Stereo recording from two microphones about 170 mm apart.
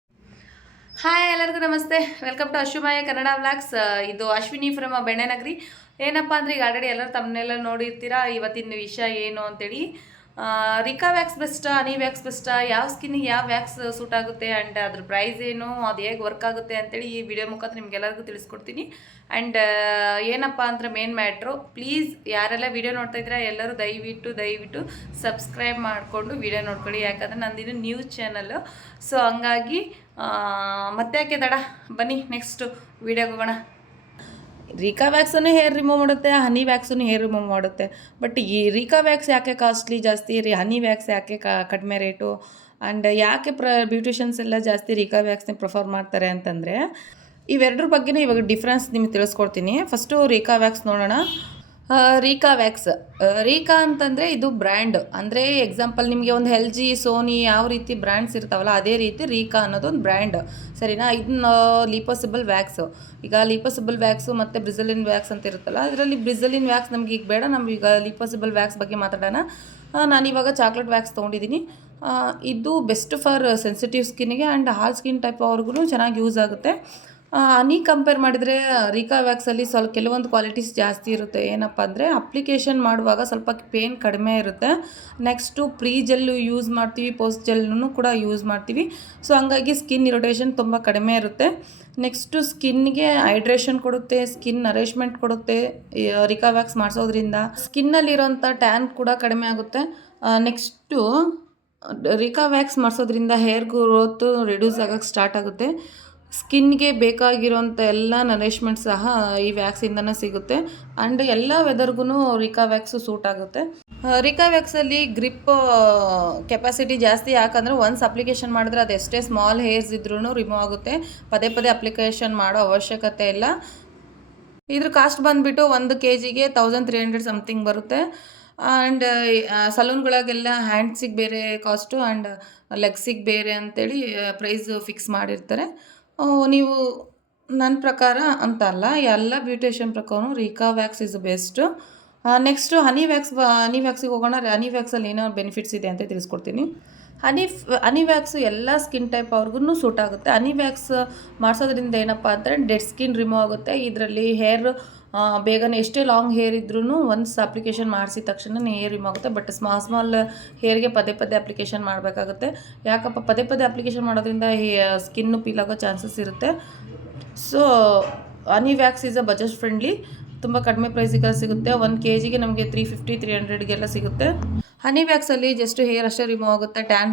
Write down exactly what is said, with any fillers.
Hi ಎಲ್ಲರಿಗೂ ನಮಸ್ತೆ, welcome to ಅಶ್ವಿಮಾಯ Kannada vlogs. ಇದು ಅಶ್ವಿನಿ ಫ್ರಮ್ ಬೆಣ್ಣೆನಗರಿ. ಏನಪ್ಪ ಅಂದರೆ ಈಗ ಆಲ್ರೆಡಿ ಎಲ್ಲರೂ ತಮ್ಮನ್ನೆಲ್ಲ ನೋಡಿರ್ತೀರಾ. ಇವತ್ತಿನ ವಿಷಯ ಏನು ಅಂತೇಳಿ, ರಿಕಾ ವ್ಯಾಕ್ಸ್ ಬೆಸ್ಟಾ, ಹನಿ ವ್ಯಾಕ್ಸ್ ಬೆಸ್ಟಾ, ಯಾವ ಸ್ಕಿನ್ನಿಗೆ ಯಾವ ವ್ಯಾಕ್ಸ್ ಸೂಟ್ ಆಗುತ್ತೆ ಆ್ಯಂಡ್ ಅದ್ರ ಪ್ರೈಸ್ ಏನು, ಅದು ಹೇಗೆ ವರ್ಕ್ ಆಗುತ್ತೆ ಅಂತೇಳಿ ಈ ವಿಡಿಯೋ ಮುಖಾಂತರ ನಿಮ್ಗೆಲ್ಲರಿಗೂ ತಿಳಿಸ್ಕೊಡ್ತೀನಿ. ಆ್ಯಂಡ್ ಏನಪ್ಪ ಅಂದರೆ ಮೇನ್ ಮ್ಯಾಟ್ರು, ಪ್ಲೀಸ್ ಯಾರೆಲ್ಲ ವಿಡಿಯೋ ನೋಡ್ತಾ ಇದ್ದೀರಾ ಎಲ್ಲರೂ ದಯವಿಟ್ಟು ದಯವಿಟ್ಟು ಸಬ್ಸ್ಕ್ರೈಬ್ ಮಾಡಿಕೊಂಡು ವಿಡಿಯೋ ನೋಡ್ಕೊಳ್ಳಿ. ಯಾಕಂದರೆ ನಂದಿದು ನ್ಯೂಸ್ ಚಾನಲ್ಲು. ಸೊ ಹಂಗಾಗಿ ಮತ್ತೆ ಯಾಕೆ ತಡ, ಬನ್ನಿ ನೆಕ್ಸ್ಟ್ ವಿಡಿಯೋಗೆ ಹೋಗೋಣ. ರಿಕಾ ವ್ಯಾಕ್ಸನ್ನು ಹೇರ್ ರಿಮೂವ್ ಮಾಡುತ್ತೆ, ಹನಿ ವ್ಯಾಕ್ಸನ್ನು ಹೇರ್ ರಿಮೂವ್ ಮಾಡುತ್ತೆ. ಬಟ್ ಈ ರಿಕಾ ವ್ಯಾಕ್ಸ್ ಯಾಕೆ ಕಾಸ್ಟ್ಲಿ ಜಾಸ್ತಿ, ರೀ ಹನಿ ವ್ಯಾಕ್ಸ್ ಯಾಕೆ ಕಡಿಮೆ ರೇಟು, ಆ್ಯಂಡ್ ಯಾಕೆ ಪ್ರ ಬ್ಯೂಟಿಷಿಯನ್ಸ್ ಎಲ್ಲ ಜಾಸ್ತಿ ರಿಕಾ ವ್ಯಾಕ್ಸ್ನ ಪ್ರಿಫರ್ ಮಾಡ್ತಾರೆ ಅಂತಂದರೆ, ಇವೆರಡರ ಬಗ್ಗೆನೇ ಇವಾಗ ಡಿಫ್ರೆನ್ಸ್ ನಿಮಗೆ ತಿಳಿಸ್ಕೊಡ್ತೀನಿ. ಫಸ್ಟು ರಿಕಾ ವ್ಯಾಕ್ಸ್ ನೋಡೋಣ. ರಿಕಾ ವ್ಯಾಕ್ಸ್, ರಿಕಾ ಅಂತಂದರೆ ಇದು ಬ್ರ್ಯಾಂಡ್. ಅಂದರೆ ಎಕ್ಸಾಂಪಲ್ ನಿಮಗೆ ಒಂದು ಎಲ್ ಜಿ, ಸೋನಿ ಯಾವ ರೀತಿ ಬ್ರ್ಯಾಂಡ್ಸ್ ಇರ್ತಾವಲ್ಲ ಅದೇ ರೀತಿ ರಿಕಾ ಅನ್ನೋದು ಒಂದು ಬ್ರ್ಯಾಂಡ್, ಸರಿನಾ. ಇದನ್ನ ಲಿಪೋಸಿಬಲ್ ವ್ಯಾಕ್ಸು. ಈಗ ಲಿಪೋಸಿಬಲ್ ವ್ಯಾಕ್ಸು ಮತ್ತು ಬ್ರಿಸಲಿನ್ ವ್ಯಾಕ್ಸ್ ಅಂತ ಇರುತ್ತಲ್ಲ, ಅದರಲ್ಲಿ ಬ್ರಿಸಲಿನ್ ವ್ಯಾಕ್ಸ್ ನಮ್ಗೆ ಈಗ ಬೇಡ, ನಮ್ಗೆ ಈಗ ಲಿಪೋಸಿಬಲ್ ವ್ಯಾಕ್ಸ್ ಬಗ್ಗೆ ಮಾತಾಡೋಣ. ನಾನಿವಾಗ ಚಾಕ್ಲೇಟ್ ವ್ಯಾಕ್ಸ್ ತೊಗೊಂಡಿದ್ದೀನಿ. ಇದು best for sensitive ಸ್ಕಿನ್ನಿಗೆ and hall skin type ಅವ್ರಿಗೂ ಚೆನ್ನಾಗಿ ಯೂಸ್ ಆಗುತ್ತೆ. ಹನಿ ಕಂಪೇರ್ ಮಾಡಿದರೆ ರಿಕಾ ವ್ಯಾಕ್ಸಲ್ಲಿ ಸ್ವಲ್ಪ ಕೆಲವೊಂದು ಕ್ವಾಲಿಟೀಸ್ ಜಾಸ್ತಿ ಇರುತ್ತೆ. ಏನಪ್ಪ ಅಂದರೆ ಅಪ್ಲಿಕೇಶನ್ ಮಾಡುವಾಗ ಸ್ವಲ್ಪ ಪೇನ್ ಕಡಿಮೆ ಇರುತ್ತೆ. ನೆಕ್ಸ್ಟು ಪ್ರೀ ಜೆಲ್ಲು ಯೂಸ್ ಮಾಡ್ತೀವಿ, ಪೋಸ್ಟ್ ಜೆಲ್ನು ಕೂಡ ಯೂಸ್ ಮಾಡ್ತೀವಿ. ಸೊ ಹಂಗಾಗಿ ಸ್ಕಿನ್ ಇರಿಟೇಷನ್ ತುಂಬ ಕಡಿಮೆ ಇರುತ್ತೆ. ನೆಕ್ಸ್ಟು ಸ್ಕಿನ್ಗೆ ಹೈಡ್ರೇಷನ್ ಕೊಡುತ್ತೆ, ಸ್ಕಿನ್ ನರಿಶ್ಮೆಂಟ್ ಕೊಡುತ್ತೆ ರಿಕಾ ವ್ಯಾಕ್ಸ್ ಮಾಡಿಸೋದ್ರಿಂದ. ಸ್ಕಿನ್ನಲ್ಲಿರೋಂಥ ಟ್ಯಾನ್ ಕೂಡ ಕಡಿಮೆ ಆಗುತ್ತೆ. Next ರಿಕಾ wax ಮಾಡಿಸೋದ್ರಿಂದ hair growth reduce ಆಗೋಕ್ಕೆ ಸ್ಟಾರ್ಟ್ ಆಗುತ್ತೆ. ಸ್ಕಿನ್ಗೆ ಬೇಕಾಗಿರೋಂಥ ಎಲ್ಲ ನರಿಶ್ಮೆಂಟ್ ಸಹ ಈ ವ್ಯಾಕ್ಸಿಂದನೇ ಸಿಗುತ್ತೆ. ಆ್ಯಂಡ್ ಎಲ್ಲ ವೆದರ್ಗೂ ರಿಕಾ ವ್ಯಾಕ್ಸು ಸೂಟ್ ಆಗುತ್ತೆ. ರಿಕಾ ವ್ಯಾಕ್ಸಲ್ಲಿ ಗ್ರಿಪ್ ಕೆಪಾಸಿಟಿ ಜಾಸ್ತಿ, ಯಾಕಂದರೆ ಒನ್ಸ್ ಅಪ್ಲಿಕೇಶನ್ ಮಾಡಿದ್ರೆ ಅದು ಎಷ್ಟೇ ಸ್ಮಾಲ್ ಹೇರ್ಸ್ ಇದ್ರೂ ರಿಮೂವ್ ಆಗುತ್ತೆ. ಪದೇ ಪದೇ ಅಪ್ಲಿಕೇಶನ್ ಮಾಡೋ ಅವಶ್ಯಕತೆ ಇಲ್ಲ. ಇದ್ರ ಕಾಸ್ಟ್ ಬಂದುಬಿಟ್ಟು ಒಂದು ಕೆ ಜಿಗೆ ತೌಸಂಡ್ ತ್ರೀ ಹಂಡ್ರೆಡ್ ಸಮಥಿಂಗ್ ಬರುತ್ತೆ. ಆ್ಯಂಡ್ ಸಲೂನ್ಗಳಿಗೆಲ್ಲ ಹ್ಯಾಂಡ್ಸಿಗೆ ಬೇರೆ ಕಾಸ್ಟು ಆ್ಯಂಡ್ ಲೆಗ್ಸಿಗೆ ಬೇರೆ ಅಂತೇಳಿ ಪ್ರೈಸ್ ಫಿಕ್ಸ್ ಮಾಡಿರ್ತಾರೆ. ನೀವು ನನ್ನ ಪ್ರಕಾರ ಅಂತ ಅಲ್ಲ, ಎಲ್ಲ ಬ್ಯೂಟಿಷಿಯನ್ ಪ್ರಕಾರ ರಿಕಾ wax is best. Next honey wax ಹನಿ ವ್ಯಾಕ್ಸಿಗೆ ಹೋಗೋಣ. ಹನಿ ವ್ಯಾಕ್ಸಲ್ಲಿ ಏನೋ ಬೆನಿಫಿಟ್ಸ್ ಇದೆ ಅಂತ ತಿಳಿಸ್ಕೊಡ್ತೀನಿ. ಹನಿ ಹನಿ ವ್ಯಾಕ್ಸು ಎಲ್ಲ ಸ್ಕಿನ್ ಟೈಪ್ ಅವ್ರಿಗೂ ಸೂಟ್ ಆಗುತ್ತೆ. ಹನಿ ವ್ಯಾಕ್ಸ್ ಮಾಡಿಸೋದ್ರಿಂದ ಏನಪ್ಪ ಅಂದರೆ ಡೆಡ್ ಸ್ಕಿನ್ ರಿಮೂವ್ ಆಗುತ್ತೆ. ಇದರಲ್ಲಿ ಹೇರ್ ಬೇಗನೆ ಎಷ್ಟೇ ಲಾಂಗ್ ಹೇರ್ ಇದ್ರೂ ಒನ್ಸ್ ಅಪ್ಲಿಕೇಶನ್ ಮಾಡಿಸಿದ ತಕ್ಷಣ ಹೇರ್ ರಿಮೂವ್ ಆಗುತ್ತೆ. ಬಟ್ ಸ್ಮಾಲ್ ಸ್ಮಾಲ್ ಹೇರ್ಗೆ ಪದೇ ಪದೇ ಅಪ್ಲಿಕೇಶನ್ ಮಾಡಬೇಕಾಗುತ್ತೆ. ಯಾಕಪ್ಪ ಪದೇ ಪದೇ ಅಪ್ಲಿಕೇಶನ್ ಮಾಡೋದ್ರಿಂದ ಸ್ಕಿನ್ನು ಪೀಲ್ ಆಗೋ ಚಾನ್ಸಸ್ ಇರುತ್ತೆ. So honey wax is a budget friendly, ತುಂಬ ಕಡಿಮೆ ಪ್ರೈಸಿಗೆಲ್ಲ ಸಿಗುತ್ತೆ. ಒಂದು ಕೆ ಜಿಗೆ ನಮಗೆ ತ್ರೀ ಫಿಫ್ಟಿ ತ್ರೀ ಹಂಡ್ರೆಡ್ಗೆಲ್ಲ ಸಿಗುತ್ತೆ. ಹನಿ ವ್ಯಾಕ್ಸಲ್ಲಿ ಜಸ್ಟ್ ಹೇರ್ ಅಷ್ಟೇ ರಿಮೂವ್ ಆಗುತ್ತೆ, ಟ್ಯಾನ್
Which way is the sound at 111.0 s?
40° right (ahead or behind).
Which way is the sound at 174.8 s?
60° right (ahead or behind).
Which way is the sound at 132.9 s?
60° right (ahead or behind).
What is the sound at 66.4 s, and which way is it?
A woman's voice, 45° right (ahead or behind).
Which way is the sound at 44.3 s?
40° right (ahead or behind).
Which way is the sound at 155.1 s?
40° right (ahead or behind).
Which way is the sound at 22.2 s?
5° left (ahead or behind).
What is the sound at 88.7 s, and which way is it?
A woman's voice, 50° right (ahead or behind).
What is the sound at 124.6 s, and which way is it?
A woman's voice, 65° right (ahead or behind).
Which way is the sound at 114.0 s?
60° right (ahead or behind).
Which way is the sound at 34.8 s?
45° right (ahead or behind).